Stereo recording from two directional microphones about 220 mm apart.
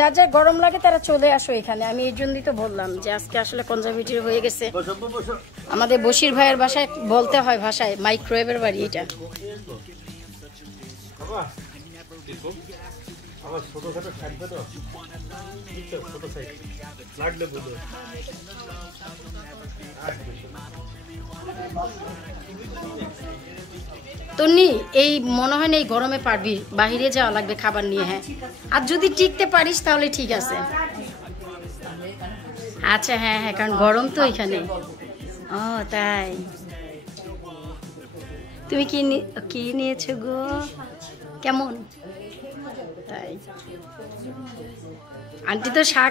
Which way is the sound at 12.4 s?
40° right (ahead or behind).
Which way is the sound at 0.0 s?
15° left (ahead or behind).